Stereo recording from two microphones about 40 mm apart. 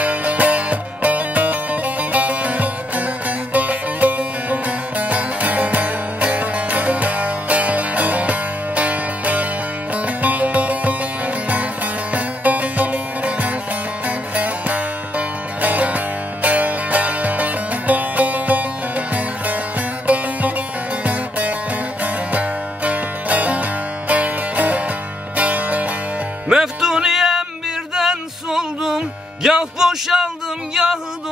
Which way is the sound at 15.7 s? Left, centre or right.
Right.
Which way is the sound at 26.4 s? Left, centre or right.
Centre.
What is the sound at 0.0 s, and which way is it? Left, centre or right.
Music, right.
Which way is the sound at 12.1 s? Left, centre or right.
Right.